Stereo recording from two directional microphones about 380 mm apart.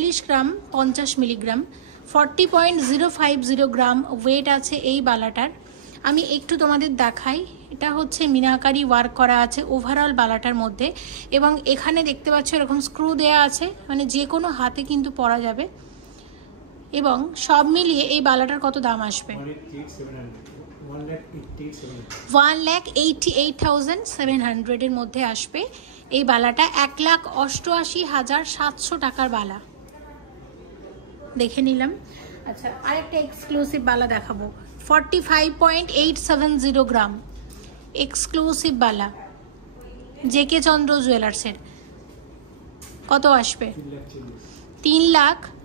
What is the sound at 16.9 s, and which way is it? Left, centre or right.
A woman's voice, centre.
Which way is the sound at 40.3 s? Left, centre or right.
Centre.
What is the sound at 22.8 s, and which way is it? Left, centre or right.
A woman's voice, centre.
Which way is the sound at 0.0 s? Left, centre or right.
Centre.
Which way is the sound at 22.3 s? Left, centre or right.
Centre.